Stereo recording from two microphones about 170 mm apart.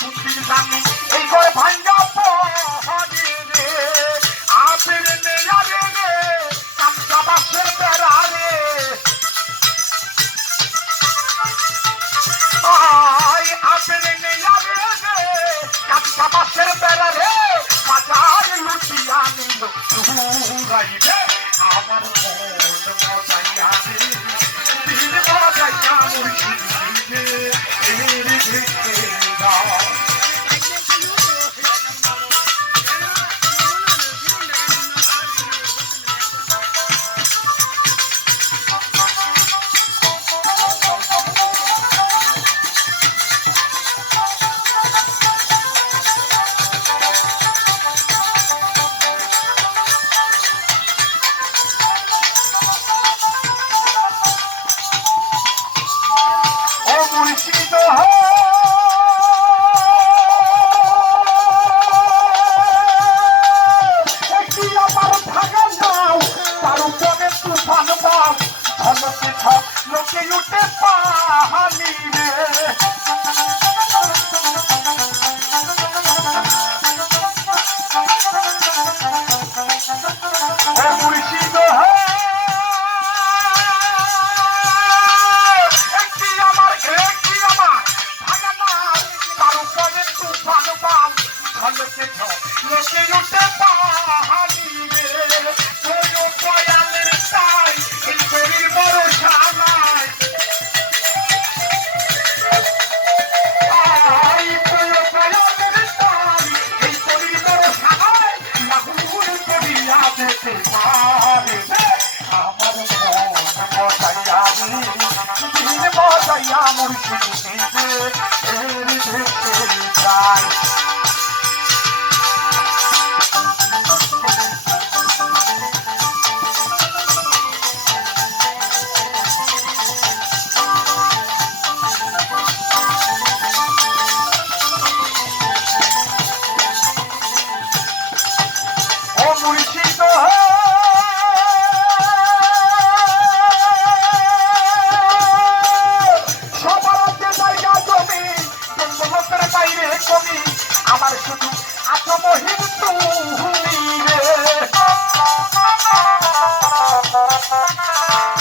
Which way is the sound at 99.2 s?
90° right.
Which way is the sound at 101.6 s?
65° right (ahead or behind).